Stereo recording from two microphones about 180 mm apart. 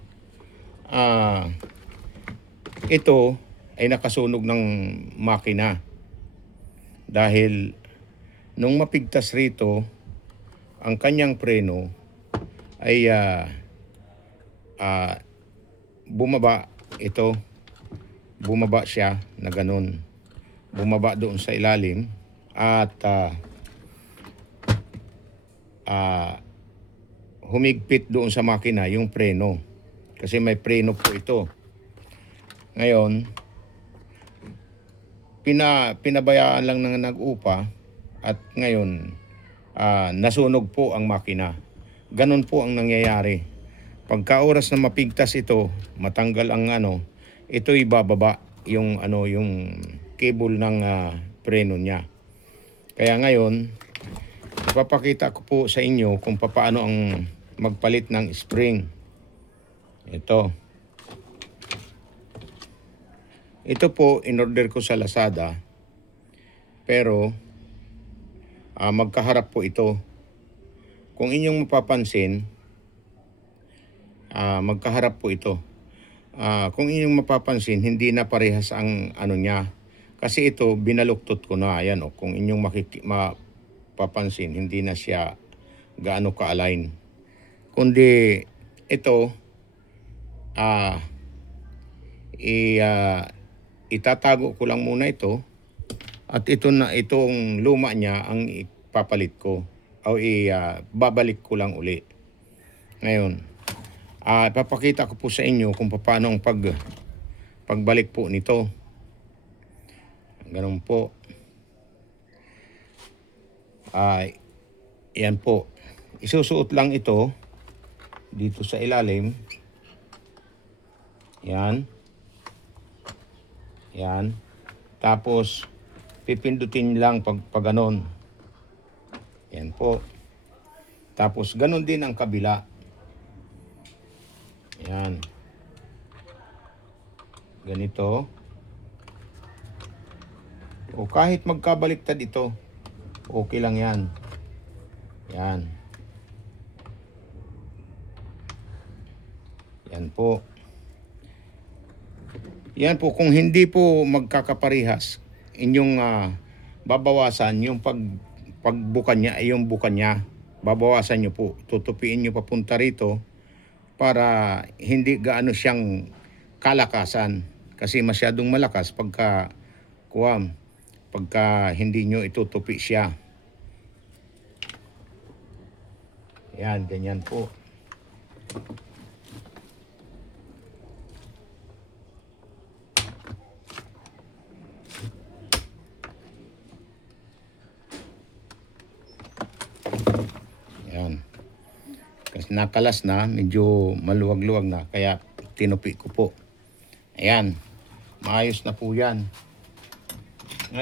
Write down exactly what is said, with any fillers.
uh, ito ay nakasunog ng makina. Dahil nung mapigtas rito, ang kanyang preno ay uh, uh, bumaba ito. Bumaba siya na ganun. Bumaba doon sa ilalim at uh, uh, humigpit doon sa makina yung preno. Kasi may preno po ito. Ngayon, pina, pinabayaan lang ng nag-upa at ngayon uh, nasunog po ang makina. Ganun po ang nangyayari. Pagka oras na mapigtas ito, matanggal ang ano, ito'y bababa yung ano yung cable ng uh, preno niya. Kaya ngayon, ipapakita ko po sa inyo kung paano ang magpalit ng spring. Ito. Ito po in-order ko sa Lazada. Pero uh, magkaharap po ito. Kung inyong mapapansin, uh, magkaharap po ito. Uh, kung inyong mapapansin, hindi na parehas ang ano niya. Kasi ito binaluktot ko na. Ayan, oh, kung inyong makiki- mapapansin, hindi na siya gaano ka-align. Kundi ito ah uh, i, uh, itatago ko lang muna ito at ito na itong luma niya ang ipapalit ko o i uh, babalik ko lang uli. Ngayon, ah uh, papakita ko po sa inyo kung paano ang pag pagbalik po nito. Ganun po. Ah uh, yan po. Isusuot lang ito dito sa ilalim. Yan. Yan. Tapos, pipindutin lang pag, pag ganon. Yan po. Tapos, ganon din ang kabila. Yan. Ganito. O kahit magkabaliktad ito, okay lang yan. Yan. Yan po. Yan po, kung hindi po magkakaparihas, inyong uh, babawasan yung pag, pagbukan niya, ay yung bukan niya. Babawasan nyo po. Tutupiin nyo papunta rito para hindi gaano siyang kalakasan. Kasi masyadong malakas pagka, kuwam, pagka hindi nyo itutupi siya. Yan, ganyan po. Nakalas na, medyo maluwag-luwag na, kaya tinupi ko po. Ayan, maayos na po yan.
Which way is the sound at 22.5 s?
50° right (ahead or behind).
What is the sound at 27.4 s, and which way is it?
Speech, 50° right (ahead or behind).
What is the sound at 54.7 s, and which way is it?
Speech, 60° right (ahead or behind).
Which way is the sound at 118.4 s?
45° right (ahead or behind).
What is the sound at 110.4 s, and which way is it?
Speech, 45° right (ahead or behind).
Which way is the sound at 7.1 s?
50° right (ahead or behind).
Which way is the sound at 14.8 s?
50° right (ahead or behind).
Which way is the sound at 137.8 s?
35° right (ahead or behind).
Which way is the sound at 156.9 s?
50° right (ahead or behind).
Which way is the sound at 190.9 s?
50° right (ahead or behind).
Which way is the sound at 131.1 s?
55° right (ahead or behind).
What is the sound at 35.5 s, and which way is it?
Speech, 50° right (ahead or behind).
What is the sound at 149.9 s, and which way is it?
A man's voice, 40° right (ahead or behind).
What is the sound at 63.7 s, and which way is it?
Speech, 60° right (ahead or behind).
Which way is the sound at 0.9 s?
50° right (ahead or behind).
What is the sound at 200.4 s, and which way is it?
Keys jangling, 40° right (ahead or behind).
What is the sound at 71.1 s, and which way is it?
Speech, 45° right (ahead or behind).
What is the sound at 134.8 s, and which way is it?
Mechanisms, 40° right (ahead or behind).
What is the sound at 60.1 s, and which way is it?
Speech, 50° right (ahead or behind).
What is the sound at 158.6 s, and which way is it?
Speech, 55° right (ahead or behind).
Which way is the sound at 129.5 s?
45° right (ahead or behind).